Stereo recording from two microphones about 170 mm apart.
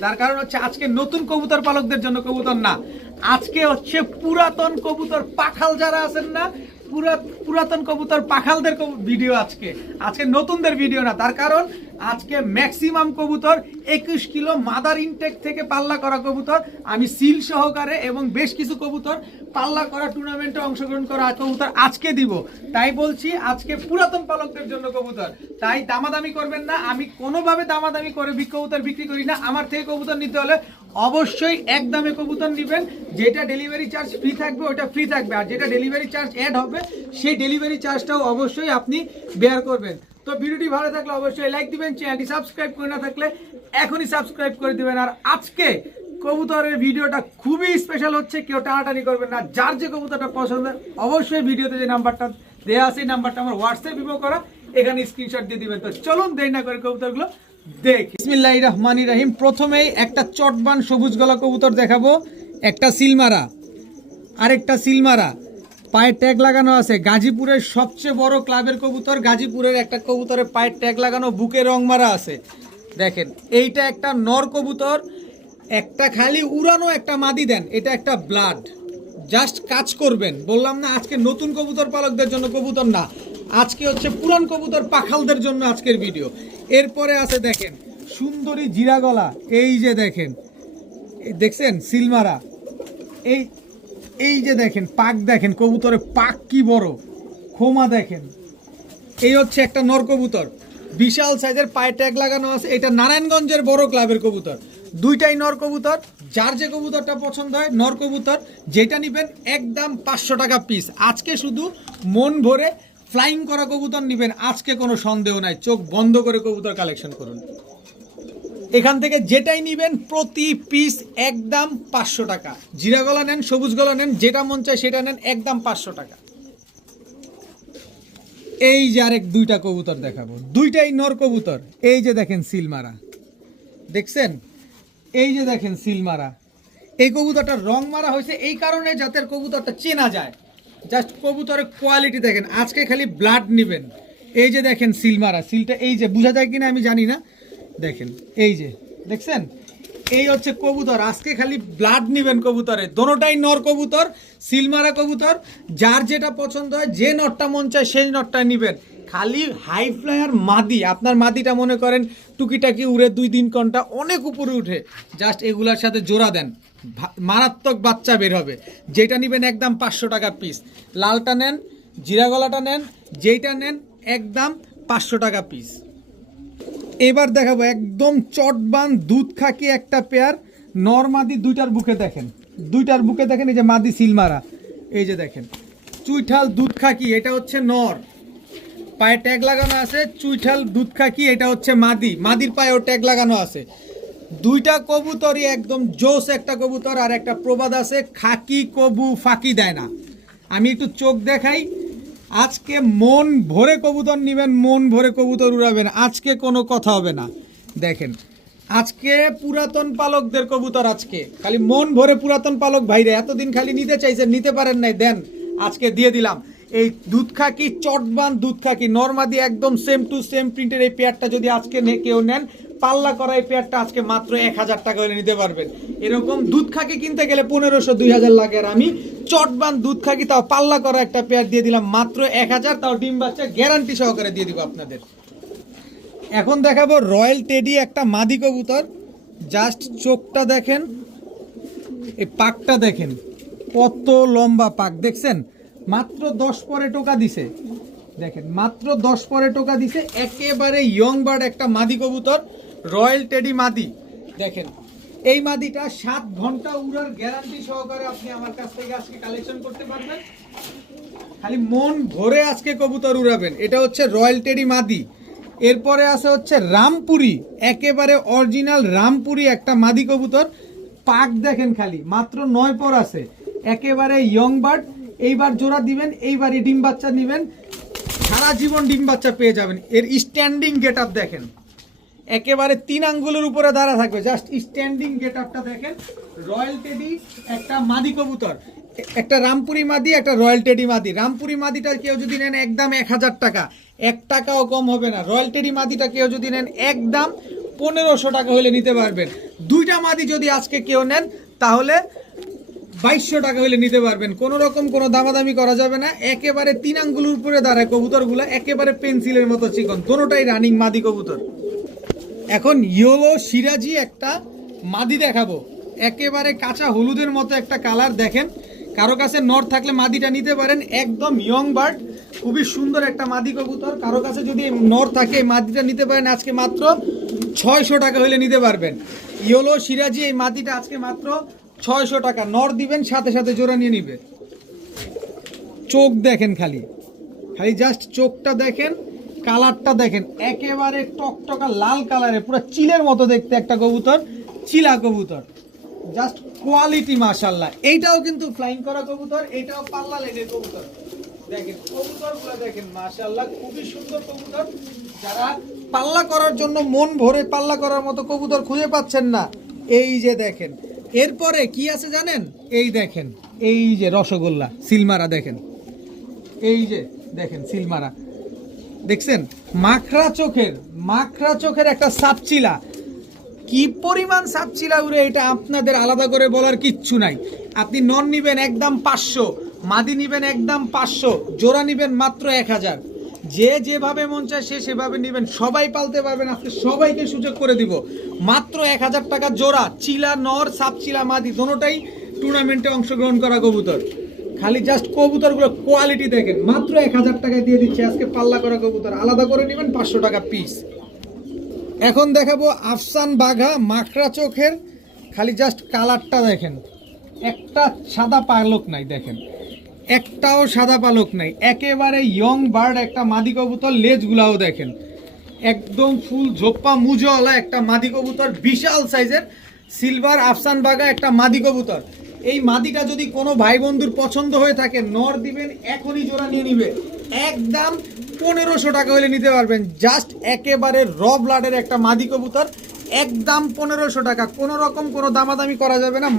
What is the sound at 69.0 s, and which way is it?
Speech, 90° right.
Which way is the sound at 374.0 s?
25° right (ahead or behind).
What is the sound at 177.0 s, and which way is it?
A woman's voice, 75° right (ahead or behind).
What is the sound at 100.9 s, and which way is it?
A man's voice, 70° right (ahead or behind).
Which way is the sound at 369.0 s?
90° right.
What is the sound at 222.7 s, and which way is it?
Speech, 50° right (ahead or behind).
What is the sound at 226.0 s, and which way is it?
Speech, 30° right (ahead or behind).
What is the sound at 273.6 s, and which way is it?
Speech, 65° right (ahead or behind).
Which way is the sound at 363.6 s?
70° right (ahead or behind).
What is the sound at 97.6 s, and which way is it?
Speech, 60° right (ahead or behind).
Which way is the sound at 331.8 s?
35° right (ahead or behind).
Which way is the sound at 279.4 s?
90° right.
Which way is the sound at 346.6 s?
80° right.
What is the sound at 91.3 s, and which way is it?
Speech, 60° right (ahead or behind).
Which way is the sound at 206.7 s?
40° right (ahead or behind).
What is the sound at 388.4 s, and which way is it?
A man's voice, 50° right (ahead or behind).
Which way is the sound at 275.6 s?
55° right (ahead or behind).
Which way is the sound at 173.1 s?
55° right (ahead or behind).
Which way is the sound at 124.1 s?
55° right (ahead or behind).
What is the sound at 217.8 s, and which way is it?
Speech, 50° right (ahead or behind).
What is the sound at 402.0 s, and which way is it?
Speech, 75° right (ahead or behind).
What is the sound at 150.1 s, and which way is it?
Speech, 90° right.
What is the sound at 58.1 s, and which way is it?
A man's voice, 90° right.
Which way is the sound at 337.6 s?
90° right.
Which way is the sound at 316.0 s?
55° right (ahead or behind).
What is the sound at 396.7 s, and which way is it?
A man's voice, 90° right.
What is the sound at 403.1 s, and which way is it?
A man's voice, 85° right.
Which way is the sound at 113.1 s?
85° right.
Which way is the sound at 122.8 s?
90° right.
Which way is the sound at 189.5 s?
60° right (ahead or behind).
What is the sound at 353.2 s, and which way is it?
Speech, 45° right (ahead or behind).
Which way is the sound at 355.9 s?
35° right (ahead or behind).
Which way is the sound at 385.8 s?
60° right (ahead or behind).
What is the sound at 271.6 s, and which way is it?
Speech, 50° right (ahead or behind).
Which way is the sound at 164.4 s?
55° right (ahead or behind).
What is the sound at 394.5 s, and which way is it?
Speech, 55° right (ahead or behind).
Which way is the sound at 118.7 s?
40° right (ahead or behind).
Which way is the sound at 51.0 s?
15° right (ahead or behind).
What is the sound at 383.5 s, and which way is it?
Speech, 45° right (ahead or behind).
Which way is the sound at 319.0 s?
75° right (ahead or behind).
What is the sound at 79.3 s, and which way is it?
Speech, 70° right (ahead or behind).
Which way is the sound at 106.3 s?
60° right (ahead or behind).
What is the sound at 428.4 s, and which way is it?
A man's voice, 90° right.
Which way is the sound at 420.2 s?
50° right (ahead or behind).